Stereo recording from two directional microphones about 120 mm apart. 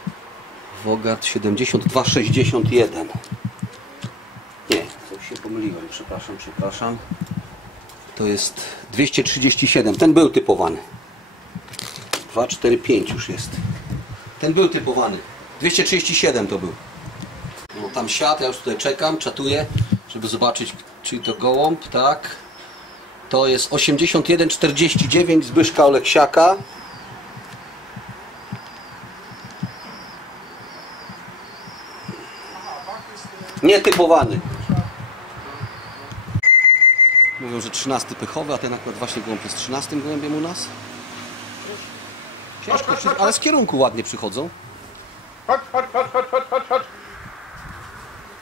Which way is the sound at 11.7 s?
Centre (ahead or behind).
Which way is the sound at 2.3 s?
Centre (ahead or behind).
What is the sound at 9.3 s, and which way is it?
Speech, 20° left (ahead or behind).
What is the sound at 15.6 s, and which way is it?
Speech, 25° left (ahead or behind).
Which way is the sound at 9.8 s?
Centre (ahead or behind).